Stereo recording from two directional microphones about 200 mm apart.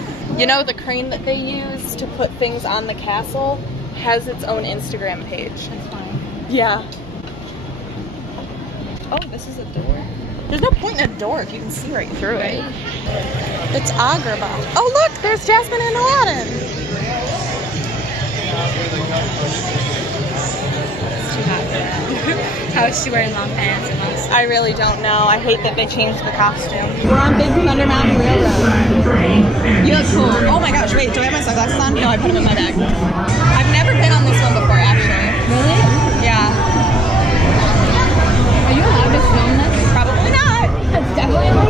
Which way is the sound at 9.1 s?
40° left (ahead or behind).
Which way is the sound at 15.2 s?
20° left (ahead or behind).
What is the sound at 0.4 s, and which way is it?
Speech, 15° left (ahead or behind).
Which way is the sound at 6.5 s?
25° left (ahead or behind).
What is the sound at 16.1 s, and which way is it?
Speech, centre (ahead or behind).